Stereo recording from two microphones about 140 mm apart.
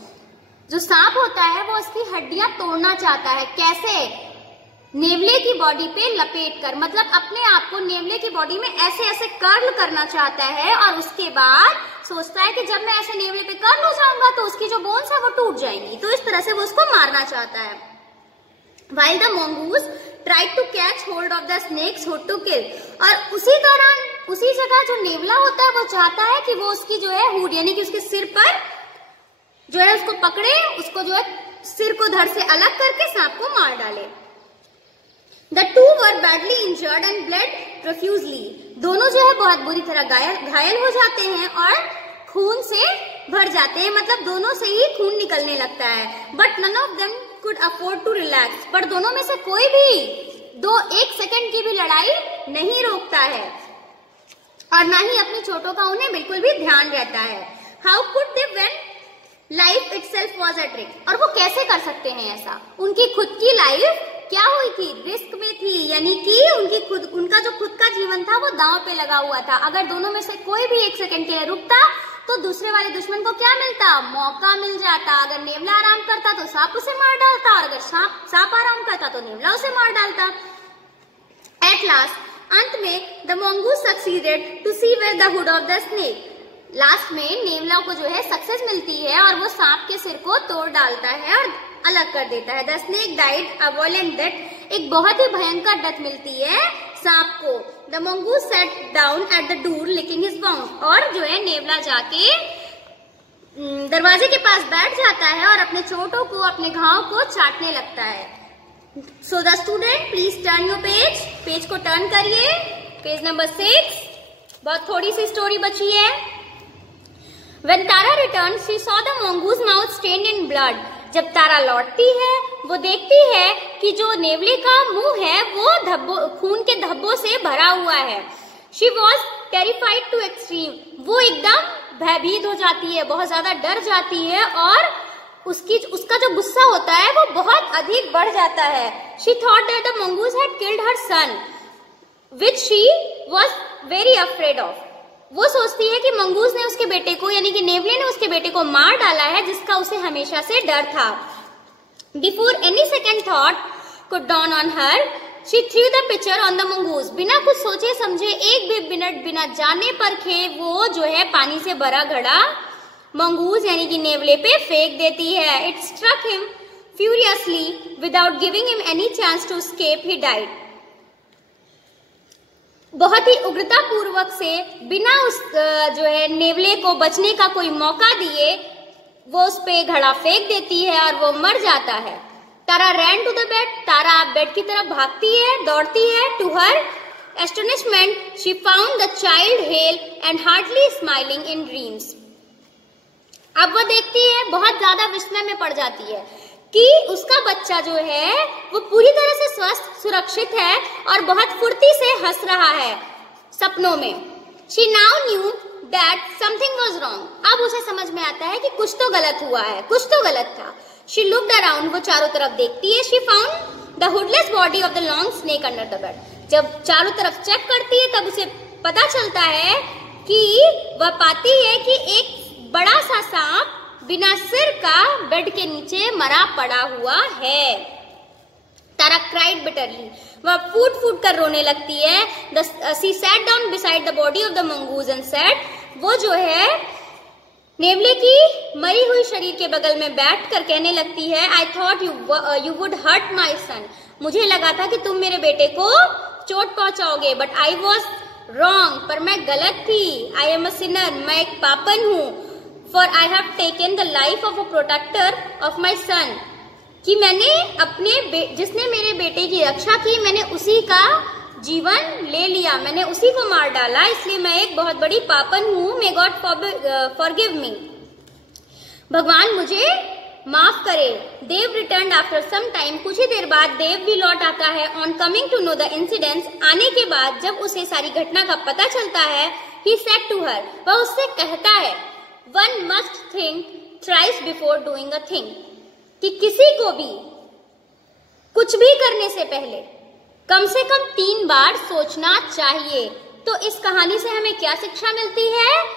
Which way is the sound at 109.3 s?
15° right (ahead or behind).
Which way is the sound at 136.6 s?
5° right (ahead or behind).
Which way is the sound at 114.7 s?
5° right (ahead or behind).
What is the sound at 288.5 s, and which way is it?
A woman's voice, 5° right (ahead or behind).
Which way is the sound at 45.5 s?
20° right (ahead or behind).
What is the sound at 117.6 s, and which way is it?
A woman's voice, 5° right (ahead or behind).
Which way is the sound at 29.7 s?
25° right (ahead or behind).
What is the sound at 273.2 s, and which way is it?
A woman's voice, 5° right (ahead or behind).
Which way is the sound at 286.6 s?
10° right (ahead or behind).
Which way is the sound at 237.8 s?
Centre (ahead or behind).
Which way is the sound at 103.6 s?
10° right (ahead or behind).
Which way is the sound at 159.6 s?
Centre (ahead or behind).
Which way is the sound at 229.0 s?
5° right (ahead or behind).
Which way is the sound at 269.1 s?
5° right (ahead or behind).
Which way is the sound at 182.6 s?
5° left (ahead or behind).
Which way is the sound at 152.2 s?
10° right (ahead or behind).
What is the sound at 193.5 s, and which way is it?
A woman's voice, centre (ahead or behind).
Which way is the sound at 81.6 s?
25° right (ahead or behind).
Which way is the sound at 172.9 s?
5° right (ahead or behind).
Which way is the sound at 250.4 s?
Centre (ahead or behind).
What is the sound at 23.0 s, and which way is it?
A child's voice, 20° right (ahead or behind).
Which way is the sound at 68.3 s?
20° right (ahead or behind).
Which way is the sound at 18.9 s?
20° right (ahead or behind).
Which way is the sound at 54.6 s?
20° right (ahead or behind).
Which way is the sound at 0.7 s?
25° right (ahead or behind).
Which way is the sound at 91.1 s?
15° right (ahead or behind).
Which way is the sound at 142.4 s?
5° right (ahead or behind).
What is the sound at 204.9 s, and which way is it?
A woman's voice, centre (ahead or behind).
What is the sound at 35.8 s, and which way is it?
A woman's voice, 25° right (ahead or behind).